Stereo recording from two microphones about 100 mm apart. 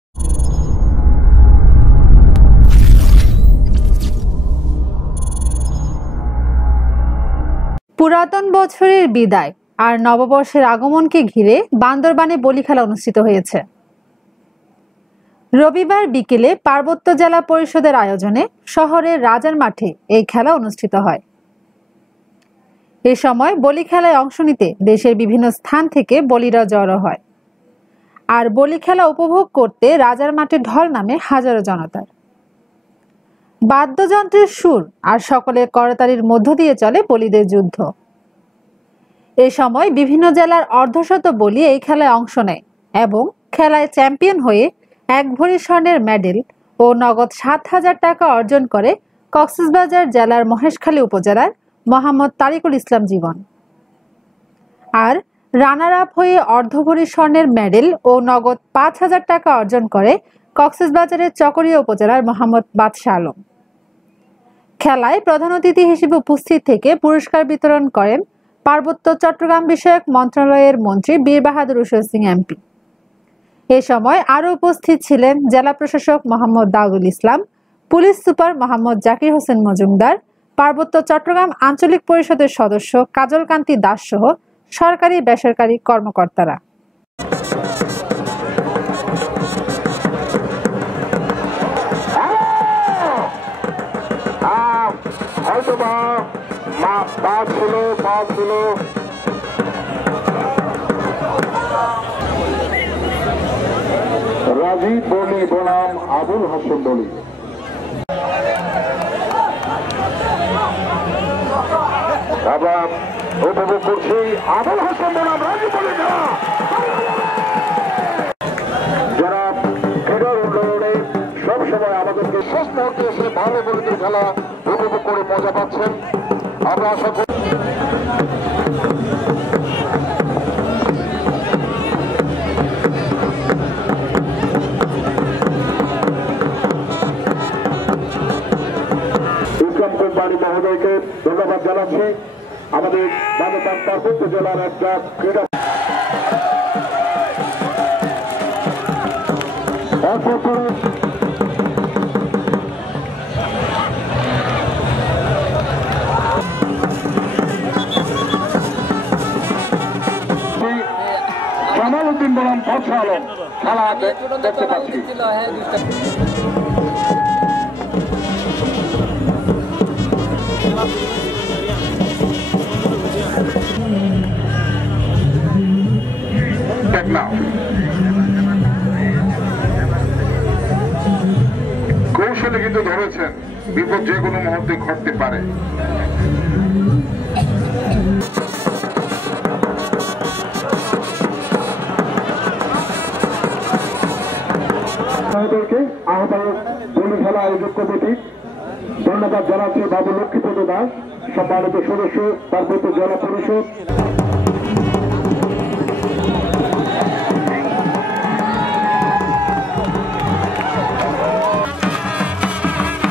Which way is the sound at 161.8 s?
Centre (ahead or behind).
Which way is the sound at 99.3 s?
25° right (ahead or behind).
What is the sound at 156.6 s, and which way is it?
Music, 25° right (ahead or behind).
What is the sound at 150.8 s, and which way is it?
Music, 30° right (ahead or behind).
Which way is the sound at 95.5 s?
20° right (ahead or behind).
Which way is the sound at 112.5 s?
15° right (ahead or behind).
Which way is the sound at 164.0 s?
45° right (ahead or behind).